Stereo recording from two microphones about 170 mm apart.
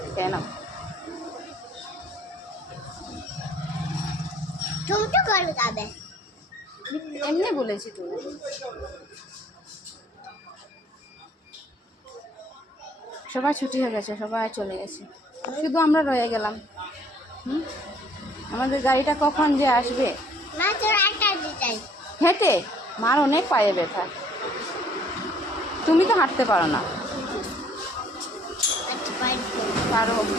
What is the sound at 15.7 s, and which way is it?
A woman's voice, 15° left (ahead or behind).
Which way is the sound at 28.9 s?
15° left (ahead or behind).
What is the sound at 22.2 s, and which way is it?
A woman's voice, 15° left (ahead or behind).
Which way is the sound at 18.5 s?
15° left (ahead or behind).